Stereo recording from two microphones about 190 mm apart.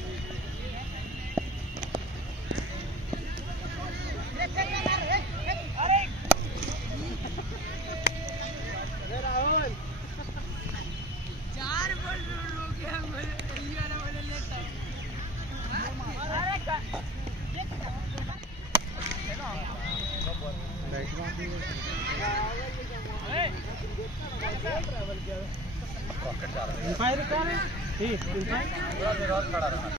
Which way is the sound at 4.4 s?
60° right (ahead or behind).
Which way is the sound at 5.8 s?
35° right (ahead or behind).